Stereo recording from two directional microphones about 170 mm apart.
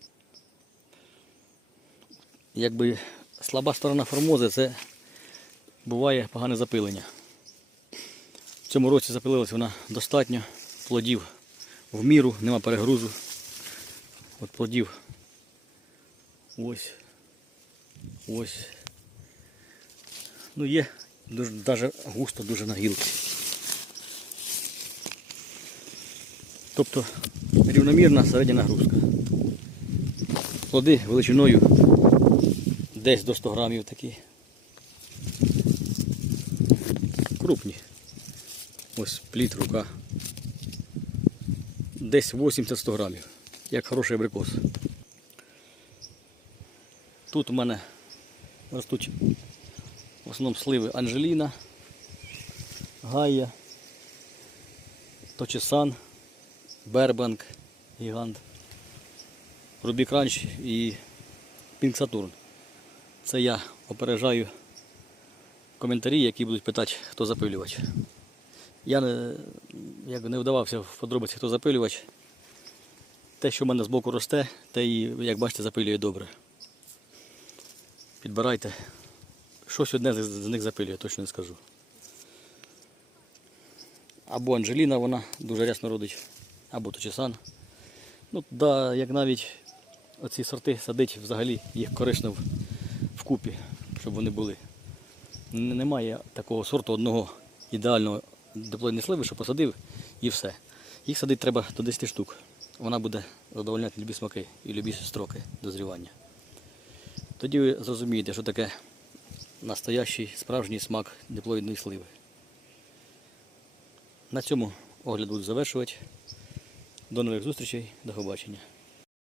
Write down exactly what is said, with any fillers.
якби слаба сторона формози – це буває погане запилення. В цьому році запилилась вона достатньо, плодів в міру, нема перегрузу. От плодів ось, ось. Ну є, дуже, навіть густо дуже на гілці. Тобто рівномірна середня нагрузка. Плоди величиною десь до ста грамів такі. Крупні. Ось плід, рука. Десь вісімдесят-сто грамів. Як хороший абрикос. Тут у мене ростуть в основному сливи Анжеліна, Гайя, Точесан, Бербанк, Гігант, Рубі Кранч і Пінк Сатурн. Це я опереджаю коментарі, які будуть питати, хто запилювач. Я не, як не вдавався в подробиці, хто запилювач. Те, що в мене збоку росте, те і, як бачите, запилює добре. Підбирайте. Щось одне з них запилює, точно не скажу. Або Анжеліна, вона дуже рясно родить, або Точесан. Ну, да, як навіть оці сорти садить, взагалі їх корисно вкупі, щоб вони були. Немає такого сорту одного ідеального диплодної сливи, що посадив і все. Їх садити треба до десяти штук. Вона буде задовольняти любі смаки і любі строки дозрівання. Тоді ви зрозумієте, що таке настоящий, справжній смак диплоїдної сливи. На цьому огляд буду завершувати. До нових зустрічей, до побачення.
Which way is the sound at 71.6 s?
5° right (ahead or behind).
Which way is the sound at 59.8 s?
5° right (ahead or behind).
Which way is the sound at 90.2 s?
10° left (ahead or behind).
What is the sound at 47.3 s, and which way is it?
Speech, 5° left (ahead or behind).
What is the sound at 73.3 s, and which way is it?
Speech, 15° left (ahead or behind).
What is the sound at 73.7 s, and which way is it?
Speech, centre (ahead or behind).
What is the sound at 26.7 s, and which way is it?
Speech, 15° right (ahead or behind).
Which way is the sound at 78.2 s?
5° left (ahead or behind).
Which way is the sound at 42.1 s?
Centre (ahead or behind).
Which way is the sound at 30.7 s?
15° left (ahead or behind).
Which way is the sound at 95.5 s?
10° left (ahead or behind).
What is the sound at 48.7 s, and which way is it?
Speech, 15° right (ahead or behind).